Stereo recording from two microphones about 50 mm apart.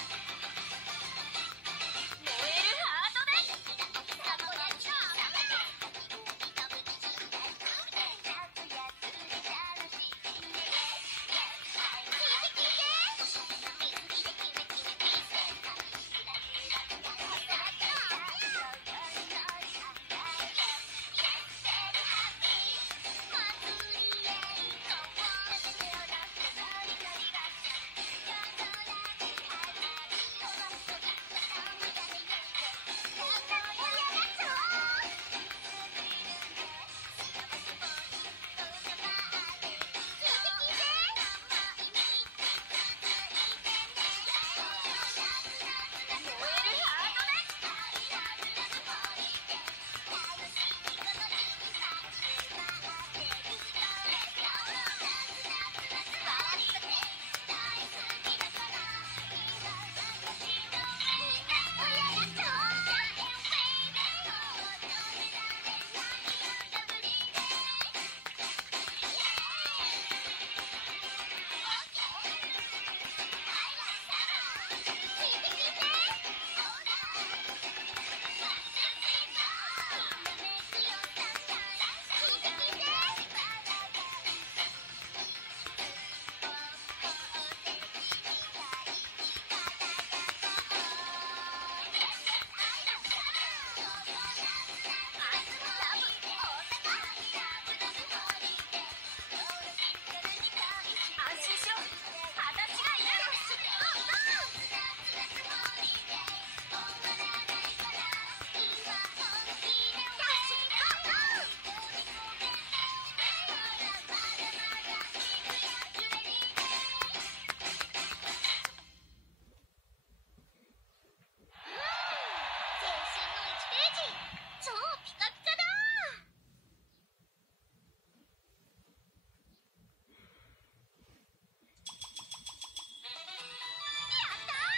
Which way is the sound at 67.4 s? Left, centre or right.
Right.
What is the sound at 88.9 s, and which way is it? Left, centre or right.
Music, right.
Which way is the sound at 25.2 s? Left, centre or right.
Right.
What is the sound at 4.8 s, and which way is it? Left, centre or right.
Music, right.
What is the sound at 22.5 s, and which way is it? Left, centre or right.
Music, right.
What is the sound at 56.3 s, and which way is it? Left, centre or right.
Music, right.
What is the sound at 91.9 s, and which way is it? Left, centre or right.
Music, right.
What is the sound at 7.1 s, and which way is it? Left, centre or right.
Music, right.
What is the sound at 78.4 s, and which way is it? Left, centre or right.
Music, right.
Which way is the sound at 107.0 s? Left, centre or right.
Right.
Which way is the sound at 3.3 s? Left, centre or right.
Right.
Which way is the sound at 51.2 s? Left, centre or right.
Right.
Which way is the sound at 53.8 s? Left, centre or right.
Right.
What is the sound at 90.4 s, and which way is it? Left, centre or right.
Music, right.